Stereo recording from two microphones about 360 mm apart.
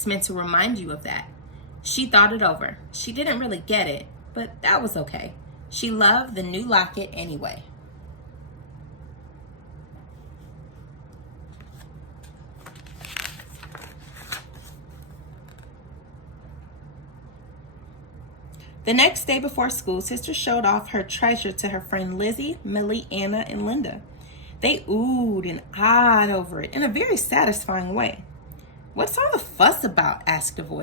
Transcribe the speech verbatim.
It's meant to remind you of that. She thought it over. She didn't really get it, but that was okay. She loved the new locket anyway. The next day before school, Sister showed off her treasure to her friend Lizzie, Millie, Anna, and Linda. They oohed and ahed over it in a very satisfying way. "What's all the fuss about?" asked a voice.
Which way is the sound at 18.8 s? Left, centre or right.
Centre.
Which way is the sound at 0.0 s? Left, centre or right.
Centre.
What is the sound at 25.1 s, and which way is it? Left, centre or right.
Speech, left.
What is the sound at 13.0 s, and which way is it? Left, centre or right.
Scissors, centre.